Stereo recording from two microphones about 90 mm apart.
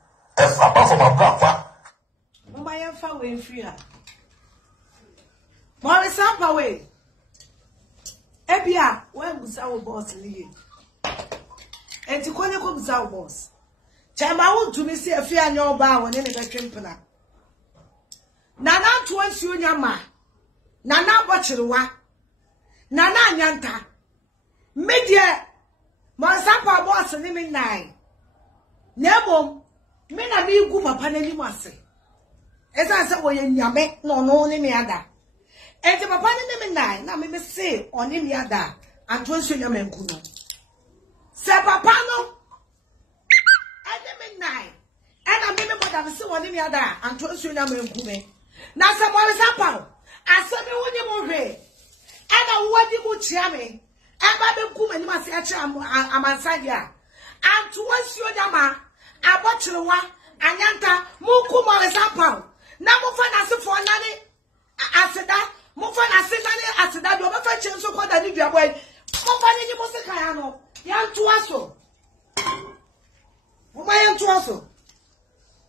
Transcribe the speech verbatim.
If apart from a black my far way free her. More sample way. Ebia, when was our boss in the and to call you our boss. Chama want to me see a fear no bow when any trimpana. Nana towards you, Yama. Nana watchua. Nana Yanta. Media. My sample boss and him nine. Nebo. Mena be good upon any massy. As I said, well, Yame, no, no, any other. And the papa name nine, now me say on any other, and to show your men kuno. Say papa no, and name nine, and I mean what I say on any other, and to show your men kuno. Now some more example, I said me when you move, and I want you to cheer me, and I be good and must say I'm outside here, and to show your man. I bought you one, and yanta, Muku more example. Now, Mufan as for nanny, I said that, Mufan as nanny, I said that, you have a chance to call that you are way. Mufan in the Mosecano, young to us. Who I am to also.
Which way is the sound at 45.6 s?
Centre (ahead or behind).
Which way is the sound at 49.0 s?
20° left (ahead or behind).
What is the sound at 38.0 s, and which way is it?
A woman's voice, 5° left (ahead or behind).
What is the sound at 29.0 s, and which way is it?
A woman's voice, centre (ahead or behind).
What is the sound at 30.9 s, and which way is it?
A woman's voice, centre (ahead or behind).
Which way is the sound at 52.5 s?
15° left (ahead or behind).